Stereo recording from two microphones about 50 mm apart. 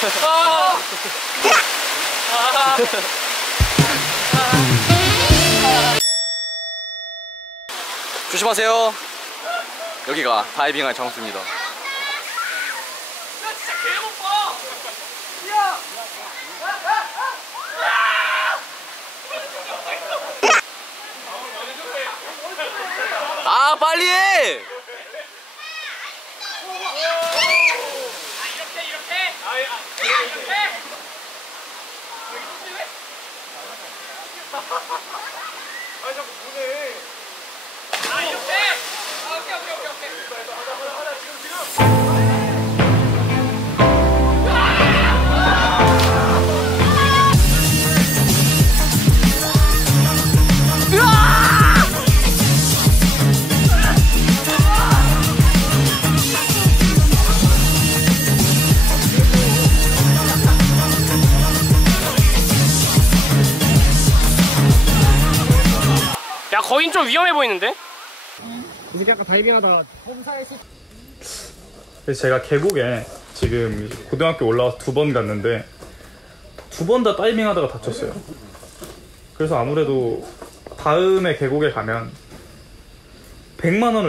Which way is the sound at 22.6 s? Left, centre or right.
Centre.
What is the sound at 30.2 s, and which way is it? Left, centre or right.
A man's voice, centre.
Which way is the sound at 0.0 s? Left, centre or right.
Centre.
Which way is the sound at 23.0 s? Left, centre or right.
Centre.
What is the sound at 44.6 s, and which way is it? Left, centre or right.
Music, centre.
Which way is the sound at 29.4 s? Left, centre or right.
Centre.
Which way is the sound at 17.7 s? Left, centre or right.
Centre.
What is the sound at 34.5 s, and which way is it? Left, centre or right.
Speech, centre.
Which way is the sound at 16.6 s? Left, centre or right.
Centre.